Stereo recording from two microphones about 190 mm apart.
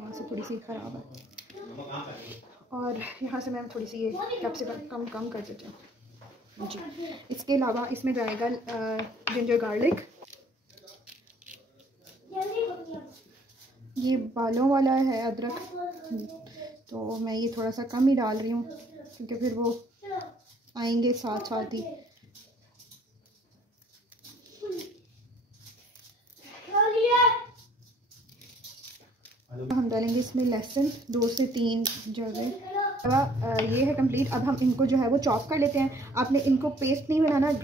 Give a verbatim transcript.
वहाँ से थोड़ी सी ख़राब है, और यहाँ से मैम थोड़ी सी ये कैप्सिकम कम कम कर देते हैं जी। इसके अलावा इसमें जाएगा जिंजर गार्लिक, ये बालों वाला है अदरक, तो मैं ये थोड़ा सा कम ही डाल रही हूँ क्योंकि फिर वो आएंगे साथ साथ ही। हम डालेंगे इसमें लहसुन, दो से तीन जगह। ये है कंप्लीट। अब हम इनको जो है वो चॉप कर लेते हैं। आपने इनको पेस्ट नहीं बनाना,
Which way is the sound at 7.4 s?
15° right (ahead or behind).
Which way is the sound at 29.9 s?
20° right (ahead or behind).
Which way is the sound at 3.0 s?
5° right (ahead or behind).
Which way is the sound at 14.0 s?
20° right (ahead or behind).